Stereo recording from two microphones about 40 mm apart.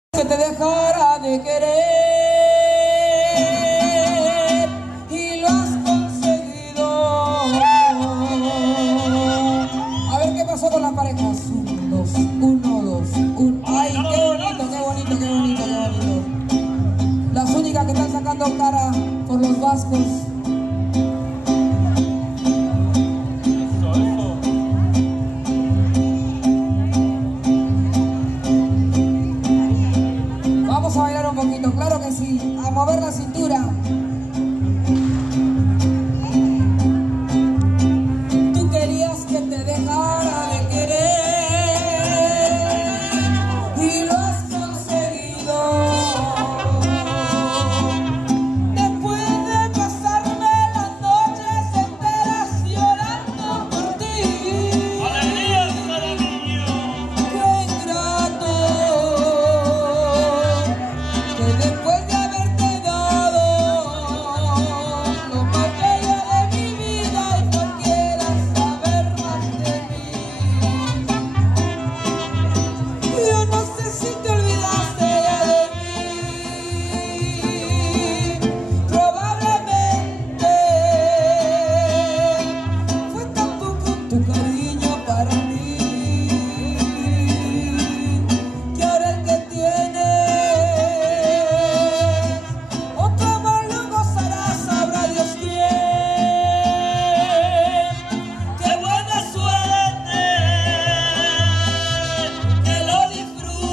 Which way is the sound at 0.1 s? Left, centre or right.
Centre.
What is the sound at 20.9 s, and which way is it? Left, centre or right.
Music, centre.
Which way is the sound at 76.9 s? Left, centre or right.
Centre.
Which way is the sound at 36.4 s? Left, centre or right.
Centre.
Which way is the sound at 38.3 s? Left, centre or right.
Centre.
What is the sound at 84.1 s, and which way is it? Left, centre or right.
Music, centre.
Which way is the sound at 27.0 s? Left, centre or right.
Centre.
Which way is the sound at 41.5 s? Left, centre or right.
Right.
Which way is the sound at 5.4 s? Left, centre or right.
Centre.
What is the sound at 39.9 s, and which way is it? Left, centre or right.
Music, right.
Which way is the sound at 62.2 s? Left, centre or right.
Centre.